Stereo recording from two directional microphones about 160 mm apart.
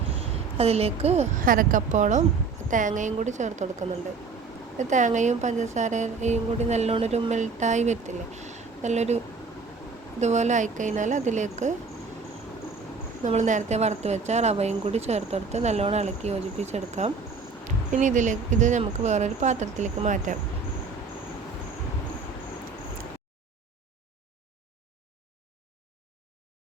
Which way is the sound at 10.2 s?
45° right (ahead or behind).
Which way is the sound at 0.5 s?
40° right (ahead or behind).